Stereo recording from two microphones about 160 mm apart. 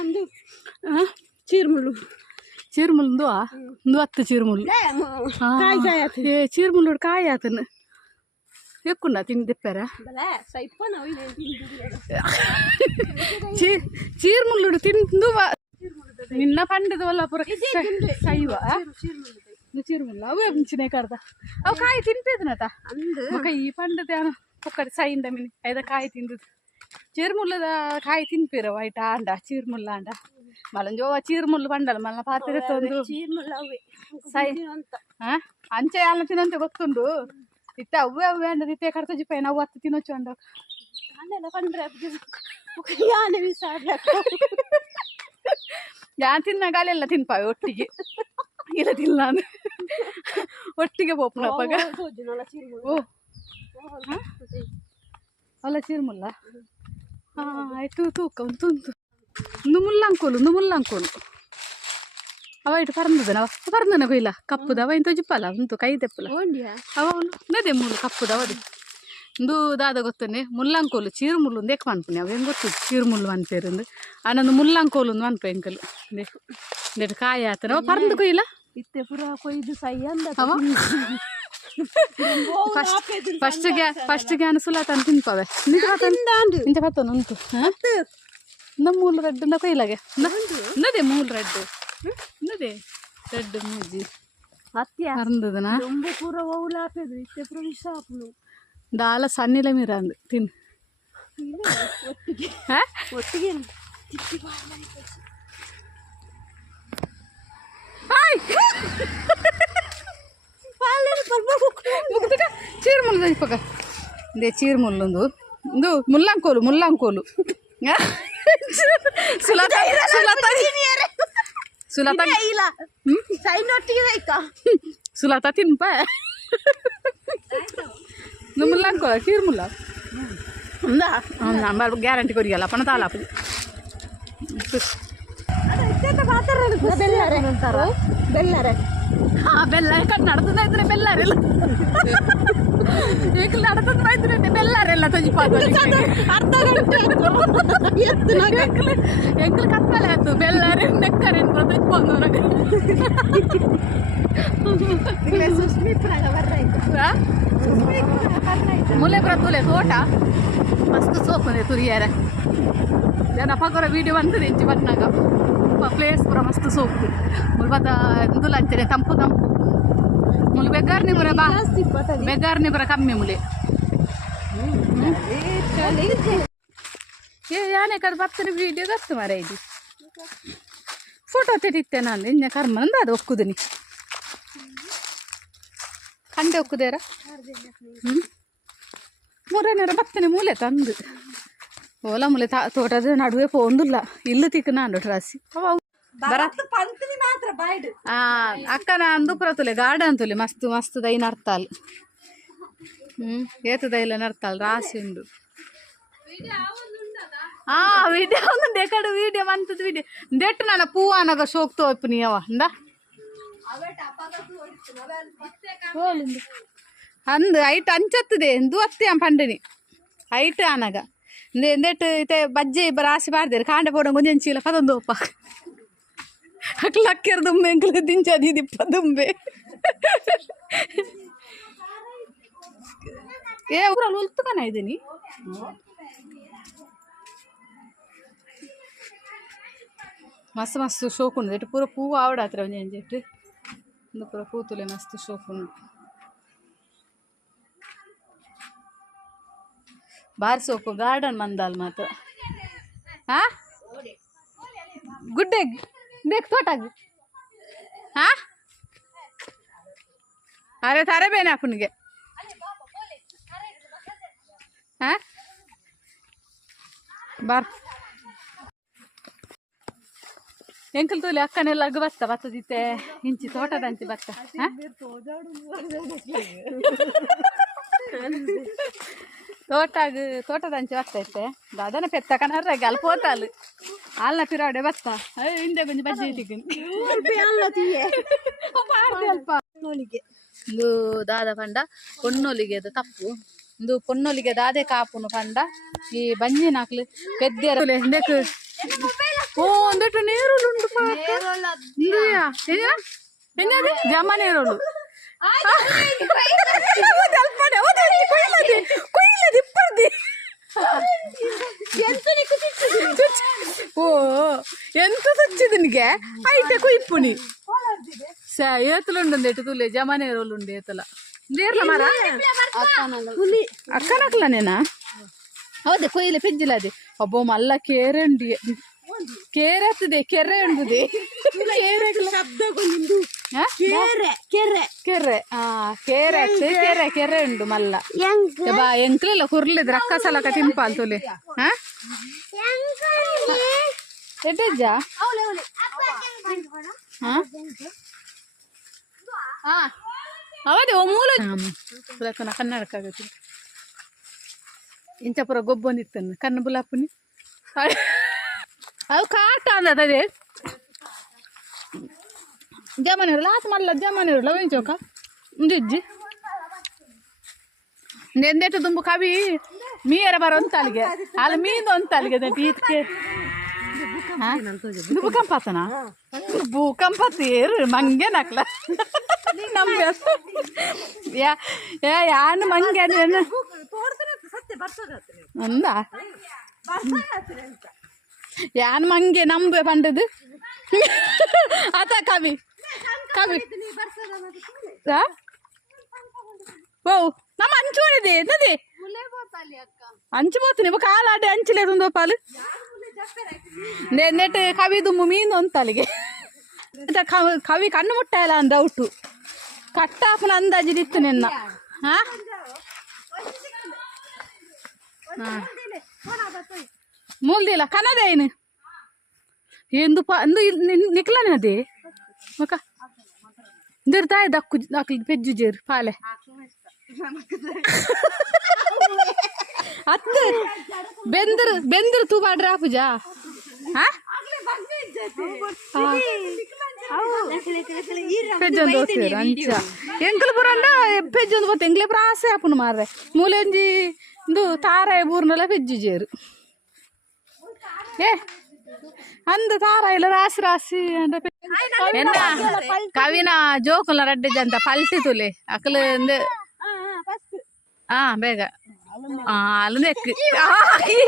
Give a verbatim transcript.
చీరముళ్ళు చీరములు ఉందో నువ్వు చీరములు ఏ చీరములు కాయ అతను ఎక్కువ తిని తిప్పారా చీరముళ్ళు తిందువా నిన్న పండిది వల్ల కైవా చీరముళ్ళు అవి ఉంచినాయి కడతా అవి కాయ తింటేది నట ఒక ఈ పండితే ఒక్కటి సైందమిని ఐదో కాయ తిందు చీరముళ్ళ కాయ తినిపోయారు బయట అండ చీరముళ్ళ అండ మళ్ళీ జో చీరముళ్ళు పండాలి మళ్ళీ పాత్రతో సై అంచే వాళ్ళని తినంత వస్తుండు ఇస్తే అవ్వే అవ్వే అండి ఇస్తే కడతా చెప్పాను అవ్వ అత్త తినొచ్చు అండ యా తిన్నా గాలి ఇలా తినిపాయి ఒట్టికి ఇలా తిన్నాను ఒట్టిగా పోపునప్పగా ఓ వాళ్ళ చీరముళ్ళ ఇటు తూక తుంతు నుముల్లంకోలు నుముల్లంకోలు అవ ఇటు పరందన పరందన ఇలా కప్పుదవ ఇంతో చెప్పాల ఇంతో కై తెప్పుల అవను నదే ముళ్ళు కప్పుదవది ఇందు దాద ಗೊತ್ತನೆ ముల్లంకోలు చీరముళ్ళు ఉంది ఎక్కువ అనుకునే అవేం ಗೊತ್ತು చీరముళ్ళు అని పేరుంది అనందు ముల్లంకోలు ఉంది అనిపో ఇంకలు నేను కాయ ఆతన పరందుకు ఇలా ఇత్తే పురా కొయ్యదు సయ్యంద ఫస్ట్ ఫస్ట్ ఫస్ట్ గ్యాన్ సులాత అని తినిపోవే ఇంత కత్తను ఉంటు ఇంದ ಮೂಲ ರೆಡ್ ಇಂದ ಕೊಯ್ಲಾಗೆ ಇನ್ನದೇ ಮೂಲ ರೆಡ್ ಇನ್ನದೇ ರೆಡ್ ಮೂಜಿ అరందదనా కూర ఓలాపేది ఇస్తే ప్రవిషాపులు దాల సన్నిల మీరు అంది తిన్ ఒట్టిగే తిప్పి బాలై హాయ్ పాలెలు పల్బు ముగ్గుగా చీరములు దైపక దే చీరములు ఉందు ఇందు ముల్లంకోలు ముల్లంకోలు సులత సులత సులత ఇలా సైనొట్టిగా ఇక సులత తిన్ప ముల్లంకోల చీరముల ఉందా మరి గ్యారంటీ కొరియాలి అప్పన తాలాపు ಬೆಲ್ಲಾರೆ ಬೆಲ್ಲಾರೆ ಹಾ ಬೆಲ್ಲಾರೆ ಕಟ್ ನಡ್ತದ ಇದ್ರೆ ಬೆಲ್ಲಾರೆ ಎಲ್ಲ ಈಗ ನಡ್ತದ ಇದ್ರೆ ಬೆಲ್ಲಾರೆ ಎಲ್ಲ ತಜಿಪಾದ ಅರ್ಧ ಗಂಟೆ ಎಂಕಲ್ ಕತ್ತಲೆ ಆಯ್ತು ಬೆಲ್ಲಾರೆ ನೆಕ್ಕರೆ ತಜಿಪಾದ ನನಗೆ ಸುಸ್ಮಿತ್ರಾಗ ಬರ್ರಾಯ್ತು ಮುಲೆ ಪ್ರತುಲೆ ತೋಟ ಮಸ್ತ್ ಸೋಪನೆ ತುರಿಯಾರೆ ಜನ ಪಗೋರ ವಿಡಿಯೋ ಬಂತದೆ ಇಂಚಿ ಬಂದಾಗ ಪ್ಲೇಸ್ ಪೂರ ಮಸ್ತ್ ಸೋಪು ಮುಲ್ಬದ ಇಂದುಲ ಅಂಚನೆ ತಂಪು ತಂಪು ಮುಲ್ ಬೆಗ್ಗಾರ್ನಿ ಬರ ಬಾ ಬೆಗ್ಗಾರ್ನಿ ಬರ ಕಮ್ಮಿ ಮುಲೆ ಏ ಯಾನೆ ಕದ ಬರ್ತೀನಿ ವಿಡಿಯೋ ಗತ್ತು ಮರ ಇದು ಫೋಟೋ ತೆಗಿತೆ ನಾನು ಇನ್ನ ಕರ್ಮ ಅಂದ ಅದು ಒಕ್ಕುದನಿ ಕಂಡೆ ಒಕ್ಕುದೇರ ಹ್ಞೂ ಮೂರನೇರ ಬರ್ತೀನಿ ಮೂಲೆ ತಂದು ಓಲಾ ಮುಲೆ ತೋಟದ ನಡುವೆ ಪೋಂದಿಲ್ಲ ಇಲ್ಲು ತಿಕ್ಕ ನಾನು ಟ್ರಾಸಿ ಅಕ್ಕನ ಅಂದು ಪ್ರತುಲೆ ಗಾರ್ಡನ್ ತುಲೆ ಮಸ್ತ್ ಮಸ್ತ್ ದೈ ನರ್ತಾಲ್ ಹ್ಮ್ ಏತು ದೈಲ ನರ್ತಾಲ್ ರಾಸಿ ಉಂಡು ಆ ವಿಡಿಯೋ ಒಂದು ಡೆಕಡ್ ವಿಡಿಯೋ ಮಂತದ ವಿಡಿಯೋ ದೆಟ್ಟು ನನ್ನ ಪೂವನಗ ಶೋಕ್ ತೋಪನಿ ಅವ ಅಂದ ಅಂದು ಐಟ್ ಅಂಚತ್ತದೆ ಎಂದು ಅತ್ತೆ ಪಂಡನಿ ಐಟ್ ಅನಗ ಎಂದೇಟ್ ಇತ್ತೆ ಬಜ್ಜಿ ರಾಸಿ ಬಾರ್ದೇರು ಕಾಂಡೆ ಪೋಡ ಕೊಂಚ ಚೀಲ ಪದೊಂದು ಒಪ್ಪ ಅಕ್ಲ ಅಕ್ಕೆರ ದುಂಬೆ ಎಂಕಲ ದಿಂಚದಿ ದಿಪ್ಪ ದುಂಬೆ ಏ ಊರಲ್ಲಿ ಉಲ್ತುಕನ ಇದ್ದೀನಿ ಮಸ್ತ್ ಮಸ್ತ್ ಶೋಕ್ ಉಂಡು ಎಟ್ಟು ಪೂರ ಪೂ ಆವಡ ಹತ್ರ ಒಂಜಿ ಅಂಜೆಟ್ಟು ಒಂದು ಪೂರ ಪೂತುಲೆ ಮಸ್ತ್ ಶೋಕ್ ಉಂಡು ಬಾರಿ ಸೋಕು ಗಾರ್ಡನ್ ಮಂದಾಲ್ ಮಾತು ಹಾ ಗುಡ್ಡೆ देख ತೋಟಾಗ ಹಾ अरे थारे बेने आपण गे हाँ बार ಎಂಕಲ್ ತೋಲಿ ಅಕ್ಕನೆಲ್ಲ ಅಗ್ಗ ಬತ್ತ ಬತ್ತದಿತ್ತೆ ಇಂಚಿ ತೋಟದಂತೆ ಬತ್ತ ತೋಟಾಗ ತೋಟದಂಚೆ ಬರ್ತೈತೆ ಅದನ್ನ ಪೆತ್ತ ಕಣರ್ರೆ ಅಲ್ಪ ಹೋತಾಲು ಅಲ್ಲ ಪಿರಾಡೆ ಬತ್ತ ಹಿಂದೆ ಕೊಂಚ ಬಜ್ಜಿ ಇಟ್ಟಿದ್ದೀನಿ ಅಲ್ಪ ಇಂದು ದಾದ ಪಂಡ ಪೊನ್ನೊಲಿಗೆದ ತಪ್ಪು ಇಂದು ಪೊನ್ನೊಲಿಗೆ ದಾದೆ ಕಾಪುನು ಪಂಡ ಈ ಬಂಜಿ ನಾಕ್ಲು ಪೆದ್ದೆರ ಬೇಕು ಓ ಒಂದೆಟ್ಟು ನೇರೋಳು ಉಂಟು ಎನ್ನದು ಜಮ್ಮ ನೇರೋಳು ಓ ಎಂತ ಸಚ್ಚಿದ ನಿಗೆ ಐತೆ ಕುಯ್ಪುನಿ ಸ ಏತಲುಂಡು ಒಂದೆಟ್ಟು ತುಲೆ ಜಮ ನೇರೋಳು ಉಂಡು ಏತಲ ನೇರ್ಲ ಮರ ಅಕ್ಕನಕ್ಲನೇನಾ ಹೌದು ಕೊಯ್ಲೆ ಪೆಜ್ಜಿಲದೆ ಒಬ್ಬ ಮಲ್ಲ ಕೇರೆ ಉಂಡಿ ಕೇರೆ ಹತ್ತದೆ ಕೆರೆ ಉಂಡುದೆ ಕೆರೆ ಕೆರೆ ಆ ಕೇರೆ ಕೆರೆ ಕೆರೆ ಉಂಡು ಮಲ್ಲ ಬಾ ಎಂಕ್ಲೆಲ್ಲ ಕುರ್ಲಿದ್ರೆ ಅಕ್ಕ ಸಲಕ ತಿನ್ಪಾಲ್ ತುಲೆ ಹ ಎಡ್ಡೆಜ್ಜ ಅವದೇ ಮೂಲ ಬುಲಕ್ಕನ ಕನ್ನಡಕ್ಕಾಗತ್ತೆ ಇಂಚಪುರ ಗೊಬ್ಬೊಂದಿತ್ತನ್ನು ಕಣ್ಣು ಬುಲಾಪುನಿ ಅವು ಕಾಟ ಅಂದದೇ ಜಮನಿರಲ್ಲ ಆತ ಮಲ್ಲ ಜಮನಿರಲ್ಲ ವೆಂಚೋಕ ಉಂದಿಜ್ಜಿ ಎಂದೆಟ್ಟು ತುಂಬು ಕವಿ ಮೀಯರ ಬರೋ ಒಂತಾಲಿಗೆ ಅಲ್ಲಿ ಮೀನು ಒಂತಾಲಿಗೆ ಈತ್ಕೆ ಭೂಕಂಪತನ ಭೂಕಂಪತಿ ಏರು ಮಂಗೆ ನಕ್ಲ ನಮ್ಗೆ ಯಾ ಯಾನು ಮಂಗೆ ಅಂದ ಯಾನ್ ಮಂಗೆ ನಂಬೆ ಪಂಡದು ಆತ ಕವಿ ಕವಿ ಓ ನಮ್ಮ ಅಂಚು ಹೊಡಿದೆ ಎಂತದೆ ಅಂಚು పోతుంది ನೀವು ಕಾಲಾಡಿ ಅಂಚలేదు ಒಂದು ಪಾಲು ನೆಟ್ಟು ಕವಿ ದುಮ್ಮು ಮೀನು ಅಂತಲಿಗೆ ಕವಿ ಕಣ್ಣು ಮುಟ್ಟ ಇಲ್ಲ ಅಂದ ಔಟು ಕಟ್ಟಾಪನ ಅಂದಾಜಿದಿತ್ತು ನಿನ್ನ ಹಾ ಮೂಲ್ದಿಲ್ಲ ಕನ್ನಡ ಏನು ಎಂದು ಅಂದು ನಿಕ್ಲನೇದೆ ಮಕ್ಕ ದಿರ್ತಾಯ ದಕ್ಕು ಹಾಕ್ಲಿ ಪೆಜ್ಜು ಜೇರು ಪಾಲೆ ಹತ್ತು ಬೆಂದ್ರ ಬೆಂದ್ರ ತೂ ಮಾಡ್ರ ಪೂಜಾ ಹಾ ಪೆಜ್ಜೊಂದು ಹೋಗ್ತೀರ ಅಂಚ ಎಂಕಲ್ ಬುರಂಡ ಪೆಜ್ಜೊಂದು ಬತ್ತ ಎಂಗ್ಲೆ ಪ್ರಾಸೆ ಹಾಪುನು ಮಾರ್ರೆ ಮೂಲೆಂಜಿ ಇಂದು ತಾರಾಯ ಬೂರ್ನೆಲ್ಲ ಪೆಜ್ಜು ಜೇರು ಏ ಅಂದ ತಾರ ಇಲ್ಲ ರಾಸಿ ರಾಸಿ ಎನ್ನ ಕವಿನ ಜೋಕುಲ ರಡ್ಡೆ ಜಂತ ಪಲ್ಟಿ ತುಲೆ ಅಕಲು ಹಾ ಬೇಗ ಹಾ ಅಲ್ಲ ನೆಕ್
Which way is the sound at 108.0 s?
10° right (ahead or behind).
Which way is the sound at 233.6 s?
5° right (ahead or behind).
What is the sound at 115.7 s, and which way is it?
Speech, 10° right (ahead or behind).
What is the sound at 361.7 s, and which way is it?
Bathtub, 25° left (ahead or behind).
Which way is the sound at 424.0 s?
10° right (ahead or behind).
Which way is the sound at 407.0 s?
25° right (ahead or behind).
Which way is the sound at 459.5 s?
10° right (ahead or behind).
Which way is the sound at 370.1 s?
10° left (ahead or behind).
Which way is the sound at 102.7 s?
10° left (ahead or behind).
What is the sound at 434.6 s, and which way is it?
Speech, 35° right (ahead or behind).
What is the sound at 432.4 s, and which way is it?
Speech, 40° right (ahead or behind).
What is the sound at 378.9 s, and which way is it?
Speech, 5° right (ahead or behind).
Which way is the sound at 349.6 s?
25° right (ahead or behind).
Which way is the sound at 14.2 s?
30° right (ahead or behind).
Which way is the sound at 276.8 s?
35° left (ahead or behind).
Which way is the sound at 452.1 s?
5° right (ahead or behind).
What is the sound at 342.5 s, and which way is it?
A child's voice, 90° left.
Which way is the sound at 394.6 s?
15° right (ahead or behind).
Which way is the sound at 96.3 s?
15° left (ahead or behind).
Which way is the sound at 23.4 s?
20° left (ahead or behind).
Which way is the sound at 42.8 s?
20° right (ahead or behind).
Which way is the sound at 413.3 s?
25° right (ahead or behind).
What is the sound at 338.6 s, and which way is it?
Speech, 30° right (ahead or behind).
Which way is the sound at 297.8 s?
15° right (ahead or behind).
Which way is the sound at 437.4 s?
45° left (ahead or behind).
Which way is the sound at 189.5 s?
20° right (ahead or behind).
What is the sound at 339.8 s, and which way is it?
A woman's voice, 15° right (ahead or behind).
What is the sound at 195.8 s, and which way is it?
A woman's voice, 5° left (ahead or behind).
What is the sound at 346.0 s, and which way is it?
Children playing, 40° left (ahead or behind).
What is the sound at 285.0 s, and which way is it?
A woman's voice, 45° left (ahead or behind).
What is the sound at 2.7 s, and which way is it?
Speech, 20° right (ahead or behind).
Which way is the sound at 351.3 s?
5° right (ahead or behind).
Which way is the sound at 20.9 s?
25° left (ahead or behind).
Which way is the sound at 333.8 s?
90° right.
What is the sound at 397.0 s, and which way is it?
A woman's voice, 25° right (ahead or behind).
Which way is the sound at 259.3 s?
5° left (ahead or behind).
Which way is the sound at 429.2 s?
45° right (ahead or behind).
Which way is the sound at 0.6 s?
35° right (ahead or behind).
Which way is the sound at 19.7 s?
35° left (ahead or behind).